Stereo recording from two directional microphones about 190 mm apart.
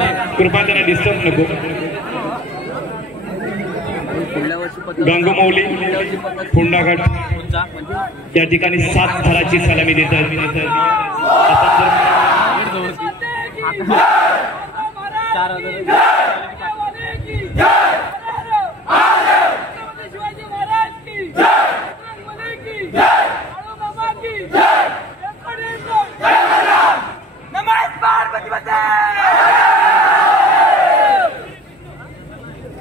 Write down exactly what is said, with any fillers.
कृपा जरा डिस्टन्स नको. गंगमौली फोंडाघाट या ठिकाणी सात थराची सलामी देतात.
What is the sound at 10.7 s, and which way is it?
A man's voice, 10° right (ahead or behind).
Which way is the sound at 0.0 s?
40° left (ahead or behind).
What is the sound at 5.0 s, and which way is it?
A man's voice, 40° left (ahead or behind).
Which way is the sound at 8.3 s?
40° left (ahead or behind).